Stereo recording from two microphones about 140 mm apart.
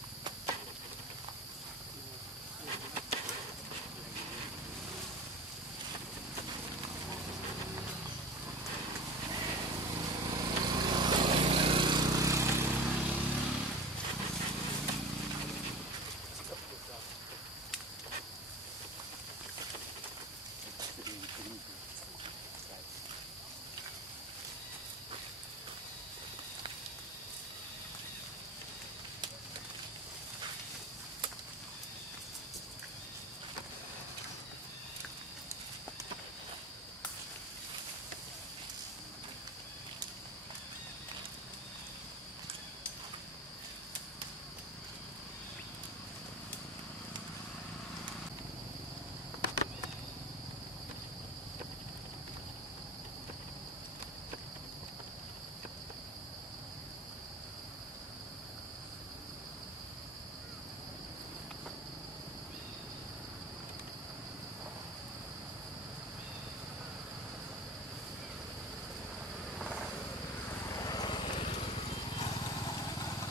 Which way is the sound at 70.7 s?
25° left (ahead or behind).